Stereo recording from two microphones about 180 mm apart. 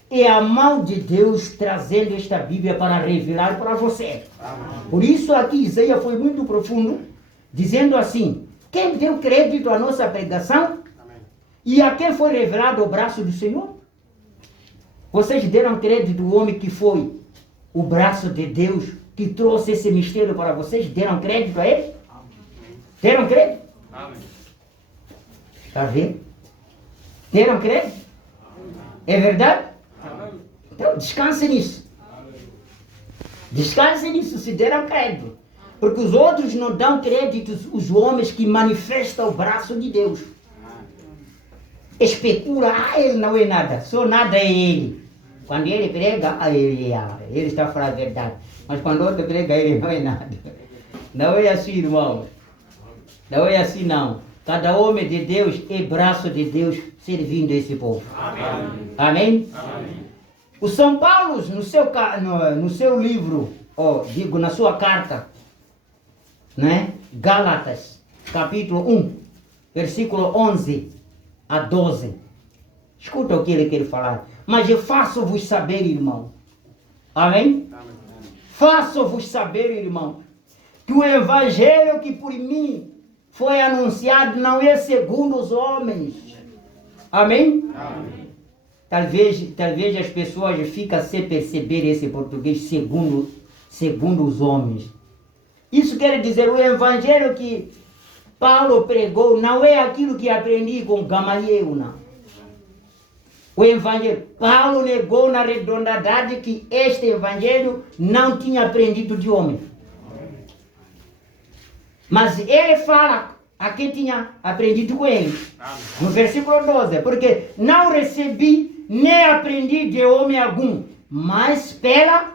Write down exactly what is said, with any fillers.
É a mão de Deus trazendo esta Bíblia para revelar para você. Amém. Por isso aqui Isaías foi muito profundo, dizendo assim, quem deu crédito à nossa pregação? Amém. E a quem foi revelado o braço do Senhor? Vocês deram crédito ao homem que foi o braço de Deus, que trouxe esse mistério para vocês? Deram crédito a ele? Amém. Deram crédito? Amém. Está vendo? Deram crédito? Amém. É verdade? Amém. Então descanse nisso. Amém. Descanse nisso, se deram crédito. Porque os outros não dão crédito aos homens que manifestam o braço de Deus. Especula, ah, ele não é nada, só nada é ele. Quando ele prega, ah, ele, ah, ele está falando a verdade. Mas quando outro prega, ele não é nada. Não é assim, irmão. Não é assim, não. Cada homem de Deus é braço de Deus servindo esse povo. Amém? Amém? Amém. O São Paulo, no seu, no, no seu livro, oh, digo, na sua carta, né? Gálatas, capítulo um, versículo onze a doze. Escuta o que ele quer falar. Mas eu faço-vos saber, irmão. Amém? Amém. Faço-vos saber, irmão, que o evangelho que por mim foi anunciado não é segundo os homens. Amém? Amém. Talvez, talvez as pessoas ficam sem perceber esse português segundo, segundo os homens. Isso quer dizer, o evangelho que Paulo pregou não é aquilo que aprendi com Gamaliel, não. O evangelho, Paulo negou na redondidade que este evangelho não tinha aprendido de homem. Mas ele fala a quem tinha aprendido com ele. No versículo doze, porque não recebi nem aprendi de homem algum, mas pela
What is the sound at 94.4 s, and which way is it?
Speech, 40° left (ahead or behind).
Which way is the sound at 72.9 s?
35° left (ahead or behind).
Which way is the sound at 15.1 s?
35° left (ahead or behind).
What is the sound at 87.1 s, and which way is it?
Speech, 35° left (ahead or behind).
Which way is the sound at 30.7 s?
35° left (ahead or behind).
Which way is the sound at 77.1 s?
35° left (ahead or behind).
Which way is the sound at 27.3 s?
35° left (ahead or behind).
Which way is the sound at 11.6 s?
35° left (ahead or behind).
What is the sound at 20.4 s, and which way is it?
Speech, 35° left (ahead or behind).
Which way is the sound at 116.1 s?
35° left (ahead or behind).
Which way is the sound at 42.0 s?
40° left (ahead or behind).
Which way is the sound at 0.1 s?
35° left (ahead or behind).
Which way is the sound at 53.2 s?
35° left (ahead or behind).